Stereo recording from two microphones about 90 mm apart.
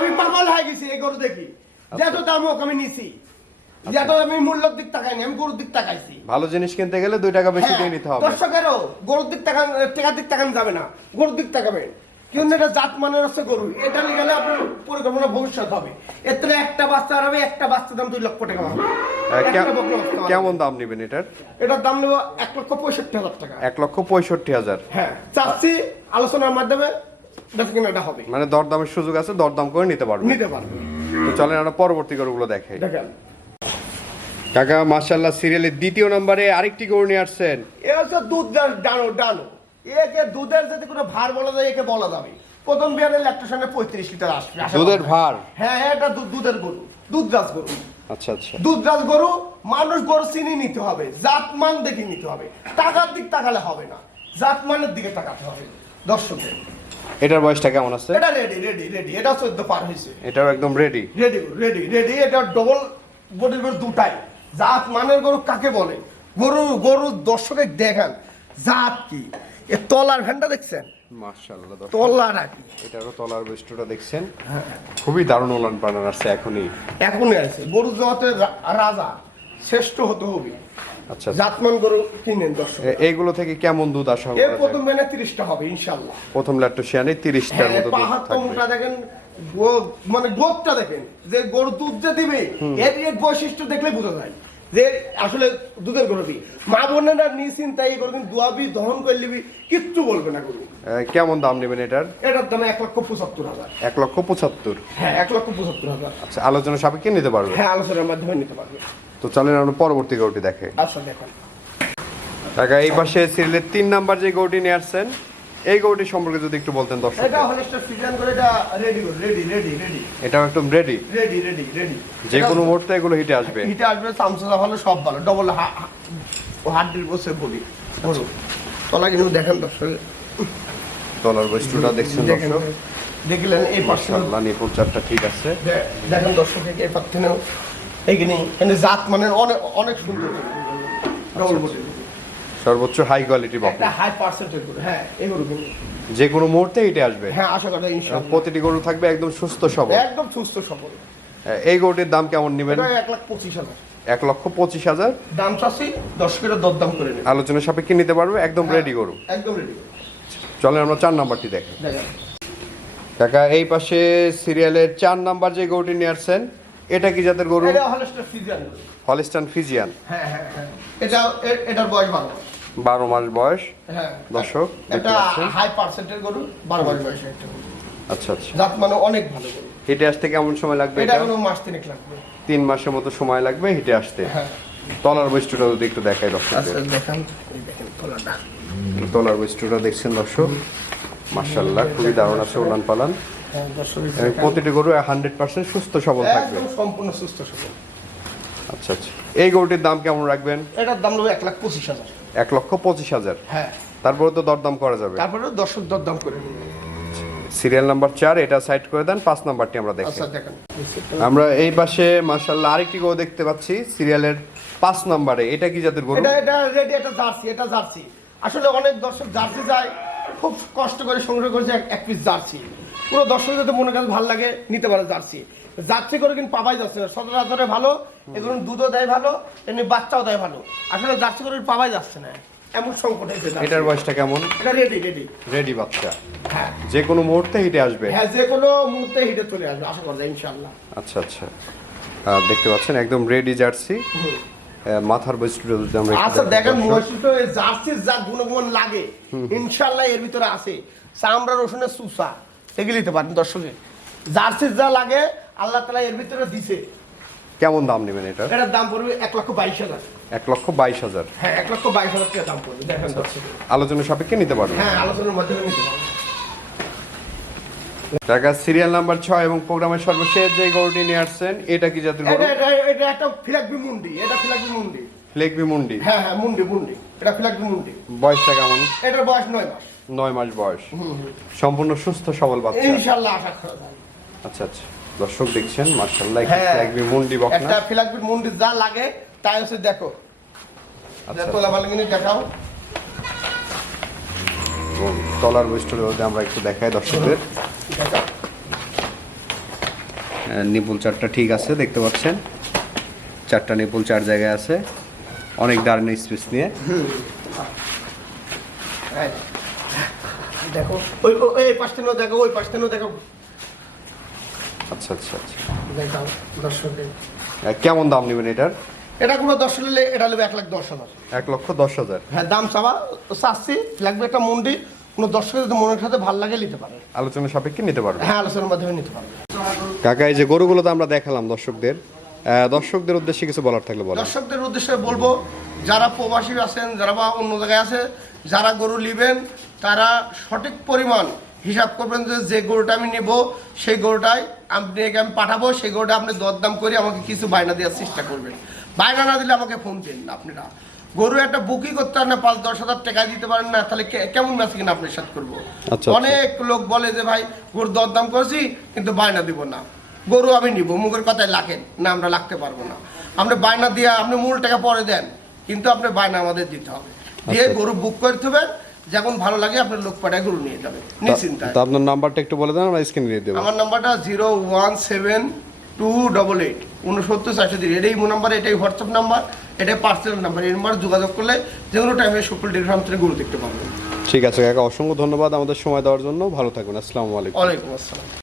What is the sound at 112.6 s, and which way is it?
Speech, 15° left (ahead or behind).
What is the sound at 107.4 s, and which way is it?
A man's voice, 20° left (ahead or behind).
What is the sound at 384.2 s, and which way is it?
Speech, 20° left (ahead or behind).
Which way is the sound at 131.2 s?
20° left (ahead or behind).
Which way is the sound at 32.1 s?
15° left (ahead or behind).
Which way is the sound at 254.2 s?
15° left (ahead or behind).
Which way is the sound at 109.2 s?
10° left (ahead or behind).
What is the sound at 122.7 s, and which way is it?
A man's voice, 10° left (ahead or behind).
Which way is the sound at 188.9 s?
15° left (ahead or behind).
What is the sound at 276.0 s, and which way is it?
A man's voice, 25° left (ahead or behind).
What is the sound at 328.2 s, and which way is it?
A man's voice, 20° right (ahead or behind).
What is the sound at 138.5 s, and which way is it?
Speech, 20° left (ahead or behind).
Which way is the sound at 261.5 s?
20° right (ahead or behind).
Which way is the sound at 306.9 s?
20° right (ahead or behind).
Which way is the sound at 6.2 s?
5° left (ahead or behind).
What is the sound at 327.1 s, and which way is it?
Speech, 5° left (ahead or behind).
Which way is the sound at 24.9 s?
20° left (ahead or behind).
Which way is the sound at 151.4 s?
10° left (ahead or behind).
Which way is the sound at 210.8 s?
20° left (ahead or behind).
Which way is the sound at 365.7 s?
15° right (ahead or behind).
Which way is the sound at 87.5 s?
20° left (ahead or behind).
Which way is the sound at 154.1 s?
10° left (ahead or behind).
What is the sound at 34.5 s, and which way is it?
A man's voice, 10° left (ahead or behind).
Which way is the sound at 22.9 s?
20° left (ahead or behind).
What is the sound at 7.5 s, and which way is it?
Speech, 20° left (ahead or behind).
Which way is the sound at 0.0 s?
20° left (ahead or behind).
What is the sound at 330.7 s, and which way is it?
Speech, 10° left (ahead or behind).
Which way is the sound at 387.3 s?
15° right (ahead or behind).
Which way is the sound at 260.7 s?
5° left (ahead or behind).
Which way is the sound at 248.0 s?
25° right (ahead or behind).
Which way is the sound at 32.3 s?
Centre (ahead or behind).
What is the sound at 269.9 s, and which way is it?
Speech, 15° left (ahead or behind).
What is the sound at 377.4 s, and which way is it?
A man's voice, 15° right (ahead or behind).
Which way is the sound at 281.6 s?
Centre (ahead or behind).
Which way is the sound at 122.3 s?
20° left (ahead or behind).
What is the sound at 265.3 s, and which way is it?
A man's voice, 20° left (ahead or behind).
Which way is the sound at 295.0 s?
20° left (ahead or behind).